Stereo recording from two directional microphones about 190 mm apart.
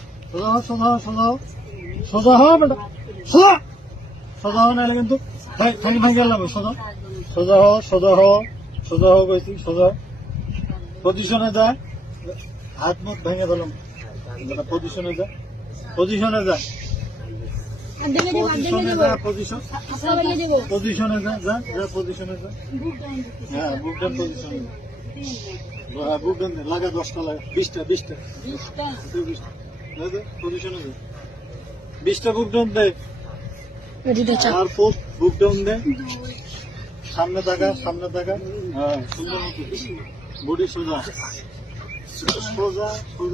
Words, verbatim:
সোজা সোজা সোজা সোজা হ বেটা সোজা সোজা হ নাহলে কিন্তু ঠ্যাং ভাঙে লাগবে সোজা সোজা হ সোজা হ সোজা হ কইছি সোজা পজিশনে যা হাত মুখ ভেঙে দিলাম পজিশনে যা পজিশনে যা পজিশনে যা পজিশন পজিশনে যা যা যা পজিশনে যা হ্যাঁ বুক ডাউন পজিশনে বুক ডাউন লাগা দশটা লাগা বিশটা বিশটা বিশটা পজিশনে যা বিশটা বুক ডাউন দে আর বুক ডাউন দে সামনে থাকা সামনে থাকা হ্যাঁ সুন্দর মতো বডি সোজা সোজা সোজা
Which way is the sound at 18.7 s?
10° left (ahead or behind).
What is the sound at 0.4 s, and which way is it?
Speech, 20° left (ahead or behind).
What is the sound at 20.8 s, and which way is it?
Speech, 10° left (ahead or behind).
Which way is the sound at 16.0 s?
Centre (ahead or behind).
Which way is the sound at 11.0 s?
25° left (ahead or behind).